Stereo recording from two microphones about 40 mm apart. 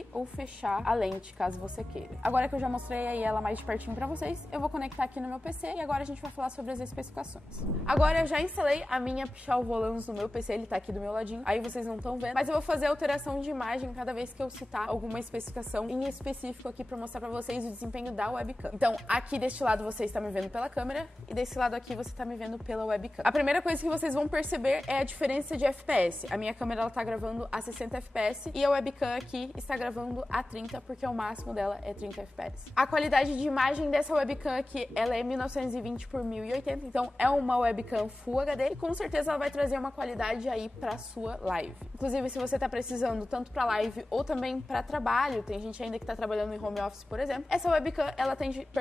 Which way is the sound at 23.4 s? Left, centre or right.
Right.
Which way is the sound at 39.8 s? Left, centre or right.
Centre.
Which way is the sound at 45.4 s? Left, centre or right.
Centre.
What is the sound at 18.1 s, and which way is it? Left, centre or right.
A woman's voice, right.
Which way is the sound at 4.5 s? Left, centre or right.
Centre.